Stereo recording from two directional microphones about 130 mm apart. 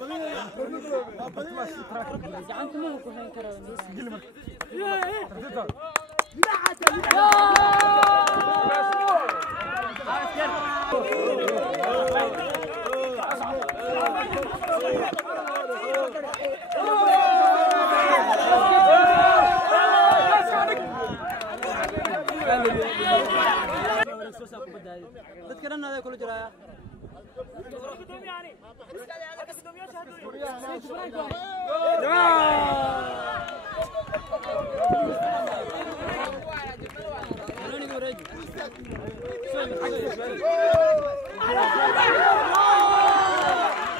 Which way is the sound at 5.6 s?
15° right (ahead or behind).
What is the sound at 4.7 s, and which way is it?
Speech, 35° left (ahead or behind).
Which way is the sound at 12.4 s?
20° left (ahead or behind).